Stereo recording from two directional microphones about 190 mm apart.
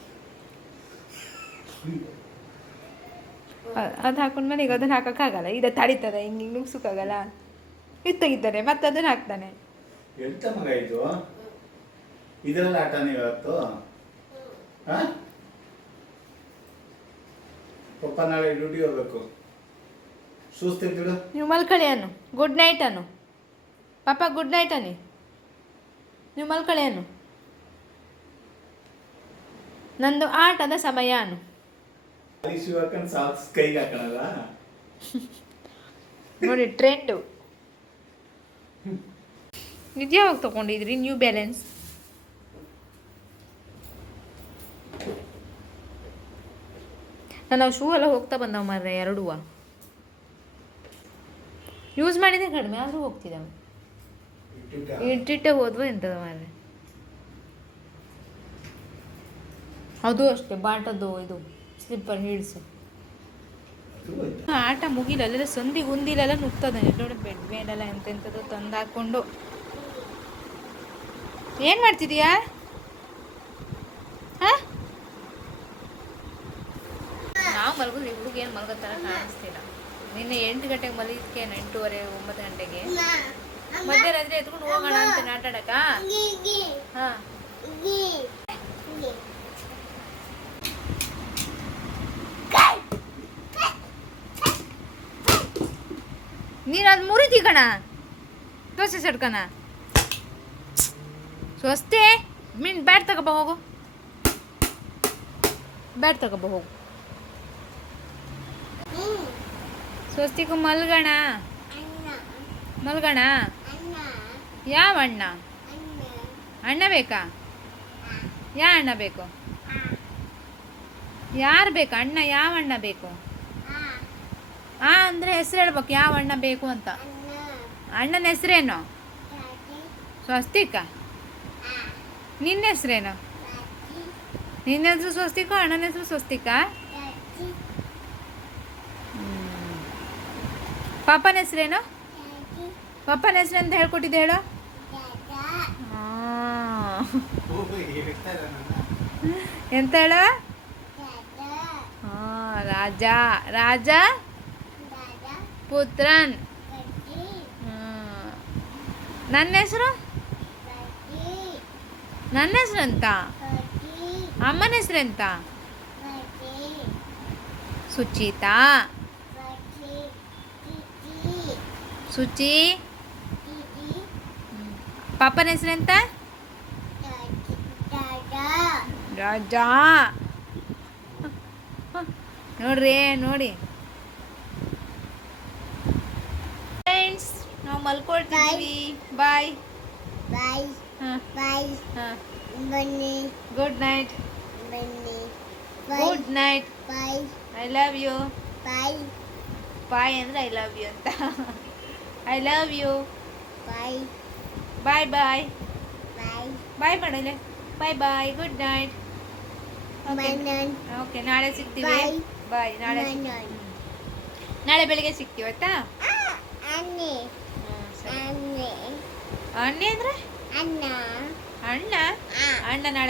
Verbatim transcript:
ಅದು ಹಾಕೊಂಡು ಮನೆಗೆ ಅದನ್ನು ಹಾಕೋಕ್ಕಾಗಲ್ಲ, ಇದು ತಡೀತದೆ, ಹಿಂಗೆ ಹಿಂಗೆ ನುಗ್ಸೋಕ್ಕಾಗಲ್ಲ. ಇದು ತೆಗಿತಾರೆ ಮತ್ತೆ ಅದನ್ನು ಹಾಕ್ತಾನೆ. ಎಂತ ಮಗ ಇದು? ಇದರಲ್ಲಿ ಆಟ ಇವತ್ತು ಪಪ್ಪ ನಾಳೆ ಡ್ಯೂಟಿ ಹೋಗ್ಬೇಕು. ಸುಸ್ತಿದ್ರು ನೀವು ಮಲ್ಕಳಿ ಅನ್ನು. ಗುಡ್ ನೈಟ್ ಅನ್ನು ಪಾಪ, ಗುಡ್ ನೈಟ್ ಅನ್ನಿ. ನೀವು ಮಲ್ಕಳಿ ಅನ್ನು. ನಂದು ಆಟದ ಸಮಯ ಅನ್ನು. ನೋಡಿ ಟ್ರೆಂಡು. ಇದು ಯಾವಾಗ ತಗೊಂಡಿದ್ರಿ ನ್ಯೂ ಬ್ಯಾಲೆನ್ಸ್? ನಾನು ಶೂ ಎಲ್ಲ ಹೋಗ್ತಾ ಬಂದವ ಮಾರ್ರೆ, ಎರಡೂ ಯೂಸ್ ಮಾಡಿದೆ ಕಡಿಮೆ ಆದರೂ ಹೋಗ್ತಿದ್ದಾವೆ. ಇಟ್ಟಿಟ್ಟೆ ಹೋದ್ವು ಎಂತದ ಮಾರ್ರೆ. ಅದು ಅಷ್ಟೇ ಬಾಟದ್ದು ಇದು ಸ್ಲಿಪ್ಪರ್ ಹೀಲ್ಸ್. ಆಟ ಮುಗಿಲ್ಲ, ಅಲ್ಲೆಲ್ಲ ಸಂದಿ ಗುಂದಿಲೆಲ್ಲ ನುಗ್ತದೆ. ನೋಡಿ ಬೆಡ್ ಮೇಲೆಲ್ಲ ಎಂತೆಂಥದ್ದು ತಂದು ಹಾಕ್ಕೊಂಡು. ಏನು ಮಾಡ್ತಿದೀಯಾ? ಹಾಂ, ನಾವು ಮಲಗಿದ್ವಿ, ಹುಡುಗ ಏನು ಮಲಗೋ ಥರ ಕಾಣಿಸ್ತಿಲ್ಲ. ನಿನ್ನೆ ಎಂಟು ಗಂಟೆಗೆ ಮಲಗಿದ್ಕೆ, ಎಂಟೂವರೆ ಒಂಬತ್ತು ಗಂಟೆಗೆ ಮಧ್ಯರಾತ್ರಿ ಎತ್ಕೊಂಡು ಹೋಗೋಣ ಅಂತ ಆಟಾಡಕ. ಹಾಂ, ನೀನು ಅದು ಮುರಿದಿ ಕಣ, ದೋಸೆ ಸಡ್ಕಣ. ಸ್ವಸ್ತೆ ಮೀನ್ ಬ್ಯಾಟ್ ತಗೋಬ ಹೋಗು, ಬ್ಯಾಟ್ ತಗೋಬ ಹೋಗು. ಸ್ವಸ್ತಿಗೂ ಮಲ್ಗಣ, ಮಲ್ಗಣ. ಯಾವ ಅಣ್ಣ? ಅಣ್ಣ ಬೇಕಾ? ಯಾ ಅಣ್ಣ ಬೇಕು? ಯಾರು ಬೇಕು ಅಣ್ಣ? ಯಾವ ಅಣ್ಣ ಬೇಕು? ಆ ಅಂದರೆ ಹೆಸರು ಹೇಳ್ಬೇಕು, ಯಾವ ಅಣ್ಣ ಬೇಕು ಅಂತ. ಅಣ್ಣನ ಹೆಸರೇನು? ಸ್ವಸ್ತಿಕ. ನಿನ್ನ ಹೆಸರೇನು? ನಿನ್ನ ಹೆಸರು ಸ್ವಸ್ತಿಕ, ಅಣ್ಣನ ಹೆಸರು ಸ್ವಸ್ತಿಕ. ಪಾಪನ ಹೆಸರೇನು? ಪಾಪನ ಹೆಸರು ಅಂತ ಹೇಳ್ಕೊಟ್ಟಿದ್ದೆ ಹೇಳು. ಎಂತ ಹೇಳ? ಹಾಂ, ರಾಜ. ರಾಜ ಪುತ್ರನ್. ನನ್ನ ಹೆಸರು? ನನ್ನ ಹೆಸರು ಅಂತ? ಅಮ್ಮನ ಹೆಸರು ಎಂತ? ಸುಚಿತಾ. ಸುಚಿ. ಪಾಪನ ಹೆಸರು ಎಂತ? ರಾಜ. ನೋಡ್ರಿ, ನೋಡಿ ಫ್ರೆಂಡ್ಸ್, ನಾವು ಮಲ್ಕೊಳ್ತೀವಿ. ಬಾಯ್ ಬಾಯ್. ಹಾಂ ಬಾಯ್. ಹಾಂ, ಬನ್ನಿ. Good night. ಬನ್ನಿ. Good night. Bye. I love you. ಬಾಯ್. ಬಾಯ್ ಅಂದರೆ ಐ ಲವ್ ಯು ಅಂತ. I love you. Bye. Bye bye. Bye bye ಮಾಡಲೆ. Bye bye. Good night. Okay, ನಾಳೆ ಸಿಗ್ತೀವಿ. ಬಾಯ್. ನಾಳೆ ನಾಳೆ ಬೆಳಿಗ್ಗೆ ಸಿಗ್ತೀವಿ ಆಯ್ತಾ? ಅನ್ನೆ ಅಂದರೆ ಅಣ್ಣ. ಅಣ್ಣ ಅಣ್ಣ ನಾಳೆ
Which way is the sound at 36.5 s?
5° left (ahead or behind).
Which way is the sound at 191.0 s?
10° right (ahead or behind).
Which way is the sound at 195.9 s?
15° left (ahead or behind).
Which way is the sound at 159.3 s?
5° right (ahead or behind).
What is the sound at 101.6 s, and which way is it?
A woman's voice, centre (ahead or behind).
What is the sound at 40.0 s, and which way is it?
A woman's voice, centre (ahead or behind).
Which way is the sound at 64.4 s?
5° right (ahead or behind).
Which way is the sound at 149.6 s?
15° right (ahead or behind).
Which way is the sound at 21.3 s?
5° left (ahead or behind).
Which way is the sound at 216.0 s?
20° left (ahead or behind).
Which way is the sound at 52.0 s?
5° left (ahead or behind).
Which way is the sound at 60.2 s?
15° right (ahead or behind).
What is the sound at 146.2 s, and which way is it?
Livestock, 10° right (ahead or behind).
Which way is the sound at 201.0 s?
5° right (ahead or behind).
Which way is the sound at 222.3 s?
20° left (ahead or behind).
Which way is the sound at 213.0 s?
15° left (ahead or behind).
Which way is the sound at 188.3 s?
20° left (ahead or behind).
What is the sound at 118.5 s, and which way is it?
A woman's voice, 5° right (ahead or behind).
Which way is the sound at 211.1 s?
5° right (ahead or behind).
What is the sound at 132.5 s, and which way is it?
A woman's voice, 5° right (ahead or behind).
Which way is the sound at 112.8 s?
5° right (ahead or behind).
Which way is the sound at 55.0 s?
5° right (ahead or behind).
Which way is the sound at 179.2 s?
Centre (ahead or behind).